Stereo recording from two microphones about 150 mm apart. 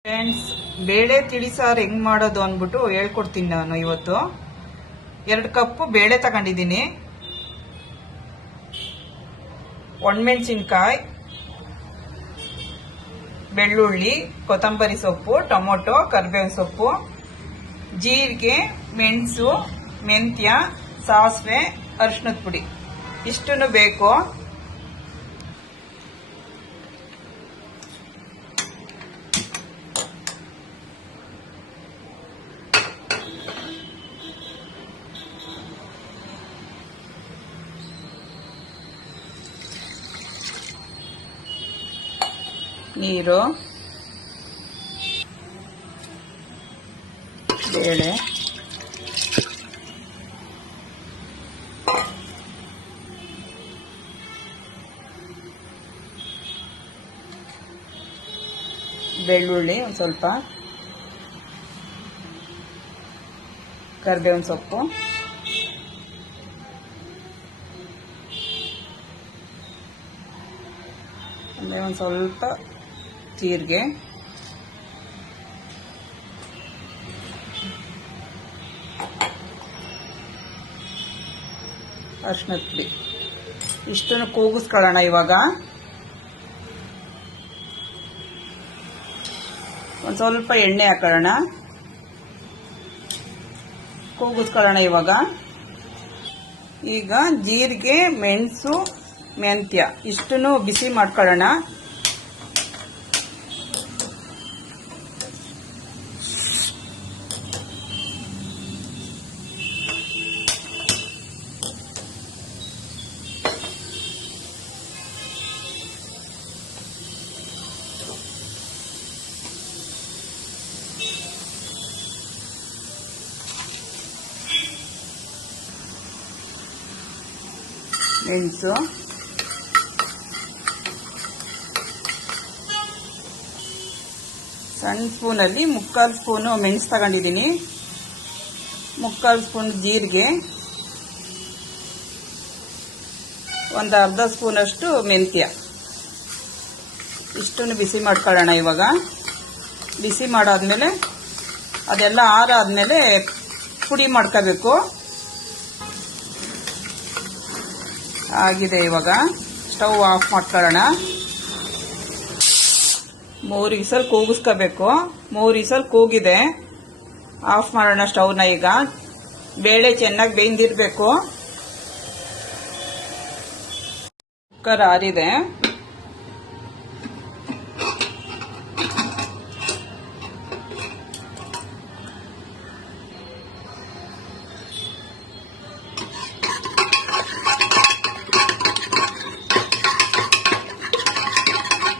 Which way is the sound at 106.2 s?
15° left (ahead or behind).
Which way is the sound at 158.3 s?
15° left (ahead or behind).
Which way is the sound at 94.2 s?
20° left (ahead or behind).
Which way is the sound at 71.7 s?
25° left (ahead or behind).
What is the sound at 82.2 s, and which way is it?
A woman's voice, 20° left (ahead or behind).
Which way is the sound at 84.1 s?
20° left (ahead or behind).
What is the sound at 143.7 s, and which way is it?
Speech, 15° left (ahead or behind).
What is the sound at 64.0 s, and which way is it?
A woman's voice, 20° left (ahead or behind).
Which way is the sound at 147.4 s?
15° left (ahead or behind).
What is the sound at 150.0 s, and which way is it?
Speech, 15° left (ahead or behind).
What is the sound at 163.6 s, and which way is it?
Speech, 15° left (ahead or behind).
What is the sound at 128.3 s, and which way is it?
Speech, 20° left (ahead or behind).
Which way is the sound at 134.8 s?
15° left (ahead or behind).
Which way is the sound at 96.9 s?
20° left (ahead or behind).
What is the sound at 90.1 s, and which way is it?
Speech, 20° left (ahead or behind).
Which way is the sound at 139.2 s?
15° left (ahead or behind).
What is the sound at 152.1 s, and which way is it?
Speech, 20° left (ahead or behind).